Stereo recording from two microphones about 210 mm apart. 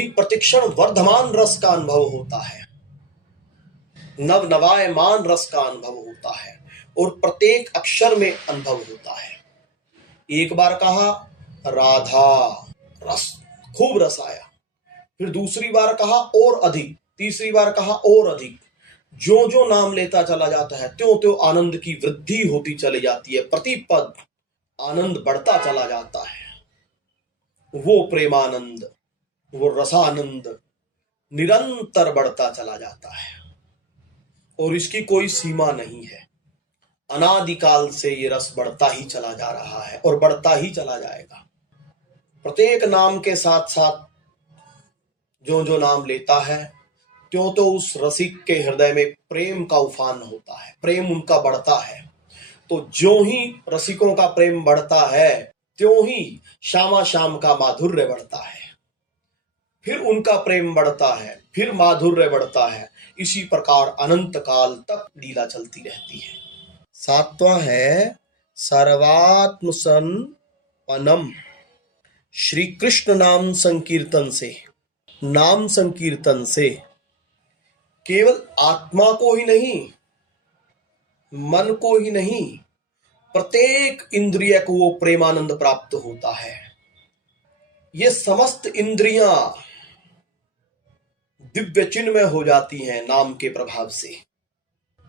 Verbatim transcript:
प्रतिक्षण वर्धमान रस का अनुभव होता है, नव नवायमान रस का अनुभव होता है और प्रत्येक अक्षर में अनुभव होता है। एक बार कहा राधा, रस, खूब रस आया। फिर दूसरी बार कहा और अधिक, तीसरी बार कहा और अधिक। जो जो नाम लेता चला जाता है त्यों त्यों आनंद की वृद्धि होती चली जाती है, प्रतिपद आनंद बढ़ता चला जाता है। वो प्रेमानंद, वो रसानंद निरंतर बढ़ता चला जाता है और इसकी कोई सीमा नहीं है। अनादिकाल से ये रस बढ़ता ही चला जा रहा है और बढ़ता ही चला जाएगा। प्रत्येक नाम के साथ साथ जो जो नाम लेता है त्यों तो उस रसिक के हृदय में प्रेम का उफान होता है, प्रेम उनका बढ़ता है। तो जो ही रसिकों का प्रेम बढ़ता है त्यों ही श्यामा श्याम का माधुर्य बढ़ता है, फिर उनका प्रेम बढ़ता है, फिर माधुर्य बढ़ता है। इसी प्रकार अनंत काल तक लीला चलती रहती है। सातवां है सर्वात्मसंपन्नम। श्री कृष्ण नाम संकीर्तन से, नाम संकीर्तन से केवल आत्मा को ही नहीं, मन को ही नहीं, प्रत्येक इंद्रिय को वो प्रेमानंद प्राप्त होता है। ये समस्त इंद्रियां दिव्य चिन्मय हो जाती हैं नाम के प्रभाव से।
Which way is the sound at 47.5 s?
45° left (ahead or behind).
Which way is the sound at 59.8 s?
45° left (ahead or behind).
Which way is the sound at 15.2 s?
45° left (ahead or behind).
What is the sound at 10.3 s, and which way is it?
Speech, 45° left (ahead or behind).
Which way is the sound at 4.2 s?
45° left (ahead or behind).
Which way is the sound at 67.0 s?
40° left (ahead or behind).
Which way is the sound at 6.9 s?
45° left (ahead or behind).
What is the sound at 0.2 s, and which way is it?
Speech, 45° left (ahead or behind).